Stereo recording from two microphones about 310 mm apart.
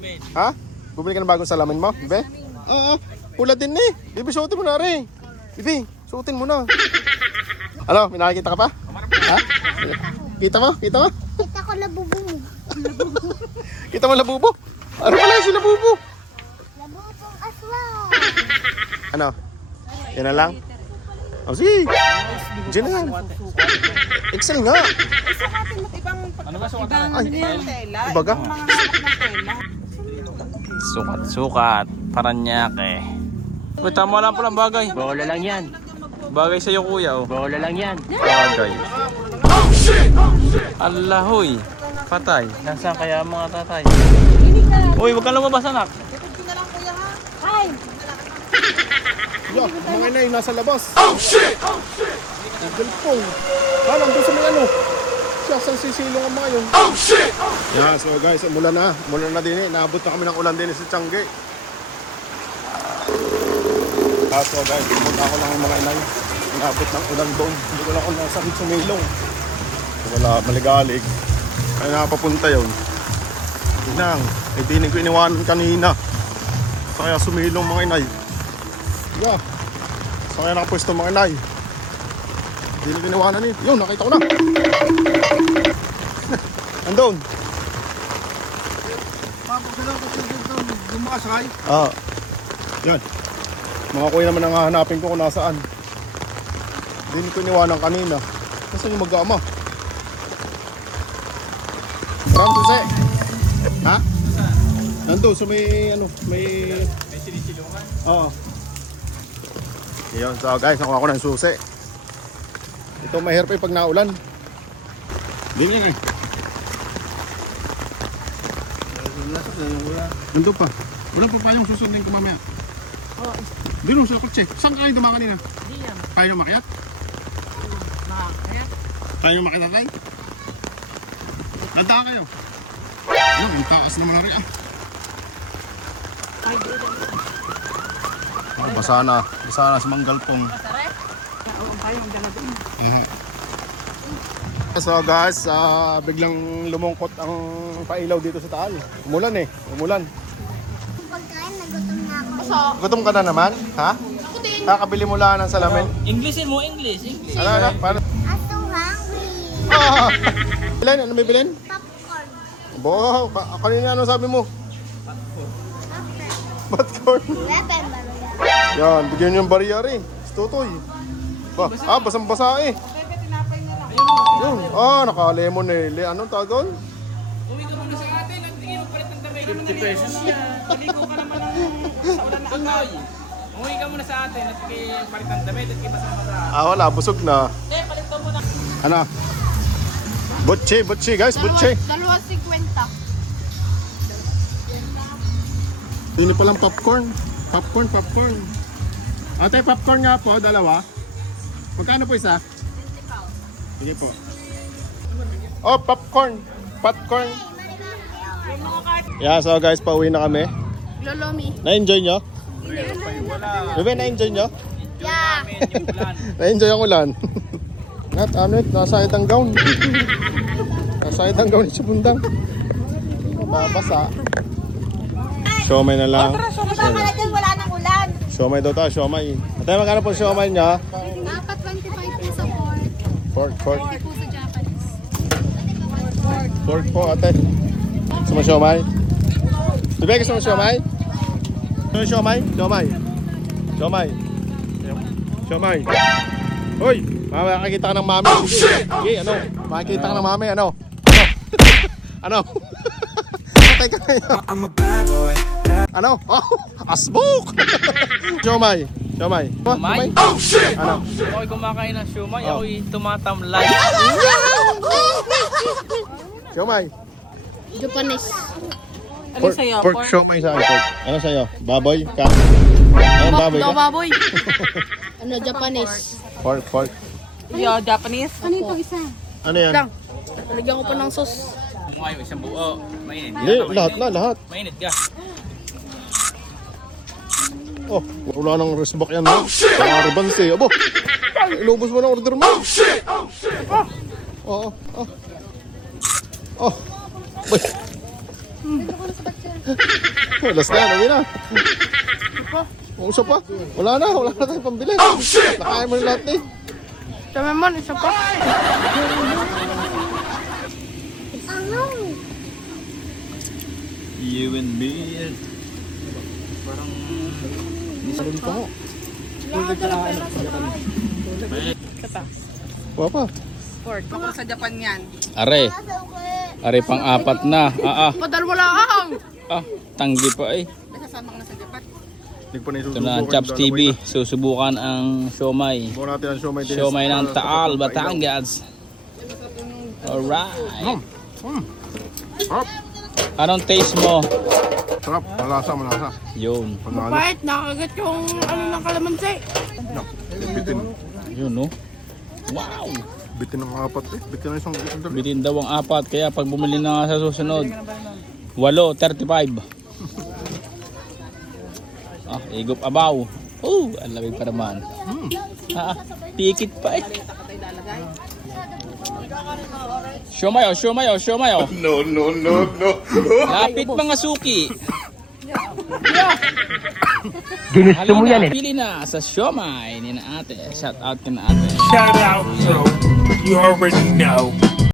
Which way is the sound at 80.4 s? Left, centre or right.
Centre.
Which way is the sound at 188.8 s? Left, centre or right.
Centre.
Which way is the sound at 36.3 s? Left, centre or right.
Centre.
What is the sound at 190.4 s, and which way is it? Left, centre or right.
Speech, centre.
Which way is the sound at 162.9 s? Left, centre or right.
Centre.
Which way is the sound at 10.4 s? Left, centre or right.
Centre.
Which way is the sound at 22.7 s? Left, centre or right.
Centre.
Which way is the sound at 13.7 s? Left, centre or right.
Centre.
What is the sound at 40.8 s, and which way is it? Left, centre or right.
Speech, centre.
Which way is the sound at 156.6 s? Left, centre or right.
Centre.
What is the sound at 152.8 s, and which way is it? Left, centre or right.
A man's voice, centre.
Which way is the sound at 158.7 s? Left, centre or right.
Centre.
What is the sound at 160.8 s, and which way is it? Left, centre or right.
Speech, centre.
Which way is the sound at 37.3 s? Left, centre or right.
Centre.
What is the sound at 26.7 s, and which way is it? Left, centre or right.
Speech, right.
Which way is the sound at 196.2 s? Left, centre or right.
Centre.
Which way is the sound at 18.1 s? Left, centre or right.
Centre.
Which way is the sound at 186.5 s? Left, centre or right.
Centre.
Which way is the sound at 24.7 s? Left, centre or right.
Centre.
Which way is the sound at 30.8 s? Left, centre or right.
Centre.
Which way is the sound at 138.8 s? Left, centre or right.
Centre.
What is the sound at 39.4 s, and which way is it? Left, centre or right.
Music, centre.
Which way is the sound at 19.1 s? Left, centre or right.
Centre.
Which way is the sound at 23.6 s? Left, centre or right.
Centre.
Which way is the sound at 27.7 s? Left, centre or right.
Centre.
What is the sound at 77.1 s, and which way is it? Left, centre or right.
Speech, centre.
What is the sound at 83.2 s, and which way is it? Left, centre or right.
Speech, centre.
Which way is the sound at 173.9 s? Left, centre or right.
Centre.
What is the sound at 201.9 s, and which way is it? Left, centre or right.
Speech, left.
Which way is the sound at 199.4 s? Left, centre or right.
Left.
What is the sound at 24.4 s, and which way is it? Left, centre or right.
Speech, centre.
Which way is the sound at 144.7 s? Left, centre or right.
Centre.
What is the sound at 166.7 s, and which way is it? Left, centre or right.
Speech, centre.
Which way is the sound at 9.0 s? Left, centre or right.
Centre.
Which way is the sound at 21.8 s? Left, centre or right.
Centre.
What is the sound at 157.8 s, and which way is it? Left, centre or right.
Vehicle, centre.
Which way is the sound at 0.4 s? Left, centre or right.
Centre.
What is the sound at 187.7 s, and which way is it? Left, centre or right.
Music, centre.